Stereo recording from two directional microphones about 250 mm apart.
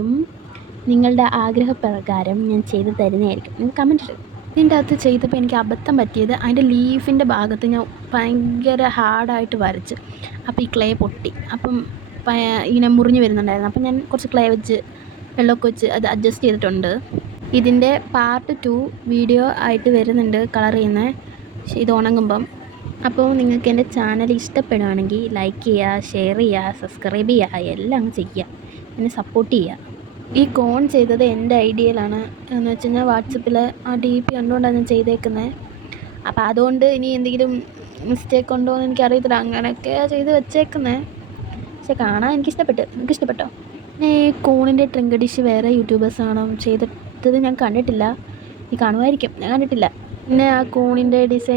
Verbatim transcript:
നിങ്ങളുടെ ആഗ്രഹപ്രകാരം ഞാൻ ചെയ്തു തരുന്നതായിരിക്കും. നിങ്ങൾ കമൻറ്റ് ചെയ്യും. ഇതിൻ്റെ അകത്ത് ചെയ്തപ്പോൾ എനിക്ക് അബദ്ധം പറ്റിയത് അതിൻ്റെ ലീഫിൻ്റെ ഭാഗത്ത് ഞാൻ ഭയങ്കര ഹാർഡായിട്ട് വരച്ച്, അപ്പോൾ ഈ ക്ലേ പൊട്ടി. അപ്പം ഇങ്ങനെ മുറിഞ്ഞ് വരുന്നുണ്ടായിരുന്നു. അപ്പം ഞാൻ കുറച്ച് ക്ലേ വെച്ച് വെള്ളമൊക്കെ വെച്ച് അത് അഡ്ജസ്റ്റ് ചെയ്തിട്ടുണ്ട്. ഇതിൻ്റെ പാർട്ട് ടു വീഡിയോ ആയിട്ട് വരുന്നുണ്ട്, കളർ ചെയ്യുന്നത്. പക്ഷേ ഇത് ഉണങ്ങുമ്പം. അപ്പോൾ നിങ്ങൾക്ക് എൻ്റെ ചാനൽ ഇഷ്ടപ്പെടുകയാണെങ്കിൽ ലൈക്ക് ചെയ്യുക, ഷെയർ ചെയ്യുക, സബ്സ്ക്രൈബ് ചെയ്യുക, എല്ലാം ചെയ്യുക, എന്നെ സപ്പോർട്ട് ചെയ്യുക. ഈ കോൺ ചെയ്തത് എൻ്റെ ഐഡിയയിലാണ് എന്ന് വെച്ച് കഴിഞ്ഞാൽ വാട്സപ്പിൽ ആ ഡി പി കണ്ടുകൊണ്ടാണ് ഞാൻ ചെയ്തേക്കുന്നത്. അപ്പോൾ അതുകൊണ്ട് ഇനി എന്തെങ്കിലും മിസ്റ്റേക്ക് ഉണ്ടോ എന്ന് എനിക്കറിയത്തില്ല. അങ്ങനെയൊക്കെയാണ് ചെയ്ത് വെച്ചേക്കുന്നത്. പക്ഷെ കാണാൻ എനിക്കിഷ്ടപ്പെട്ടു. എനിക്കിഷ്ടപ്പെട്ടോ? പിന്നെ ഈ കോണിൻ്റെ ട്രിങ്ക് ഡിഷ് വേറെ യൂട്യൂബേഴ്സാണോ ചെയ്തിട്ടത് ഞാൻ കണ്ടിട്ടില്ല. ഈ കാണുമായിരിക്കും, ഞാൻ കണ്ടിട്ടില്ല. പിന്നെ ആ കോണിൻ്റെ ഡിസൈൻ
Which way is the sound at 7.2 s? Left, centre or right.
Right.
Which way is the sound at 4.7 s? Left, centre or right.
Right.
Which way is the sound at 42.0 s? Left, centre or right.
Right.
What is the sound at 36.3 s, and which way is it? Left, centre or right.
A woman's voice, right.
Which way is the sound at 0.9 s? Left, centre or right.
Right.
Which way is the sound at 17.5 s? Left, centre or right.
Right.